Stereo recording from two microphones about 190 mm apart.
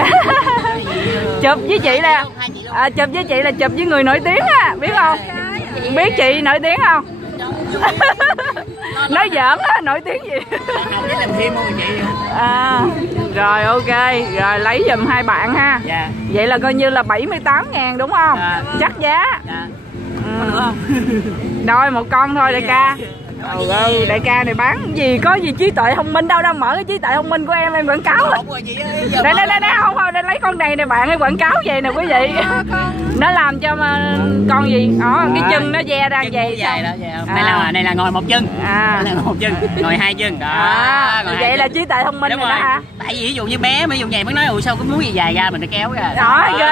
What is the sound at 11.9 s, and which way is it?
Speech, 5° right (ahead or behind).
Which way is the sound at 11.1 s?
50° right (ahead or behind).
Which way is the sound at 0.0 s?
10° right (ahead or behind).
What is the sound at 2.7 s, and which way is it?
Speech, 10° right (ahead or behind).